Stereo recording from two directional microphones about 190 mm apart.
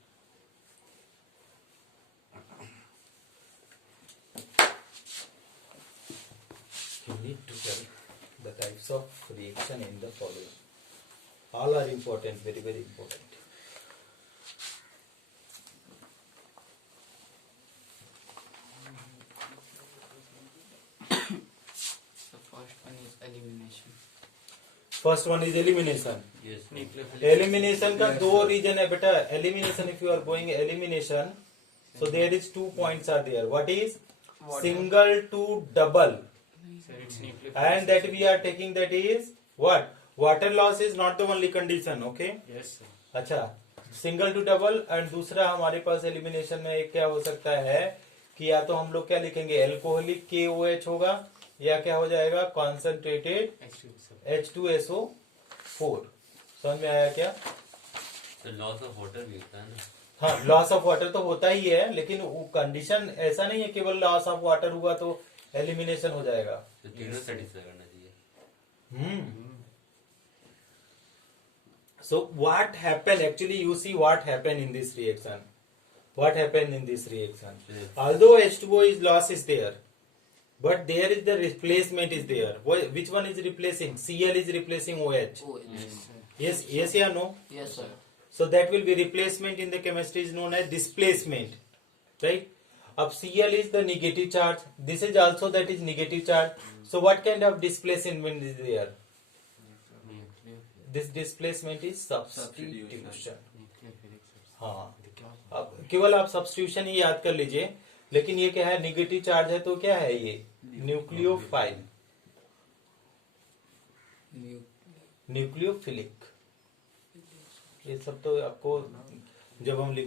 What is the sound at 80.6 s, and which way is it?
Speech, 35° left (ahead or behind).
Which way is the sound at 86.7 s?
40° left (ahead or behind).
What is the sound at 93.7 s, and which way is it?
Speech, 30° left (ahead or behind).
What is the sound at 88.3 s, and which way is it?
Speech, 35° left (ahead or behind).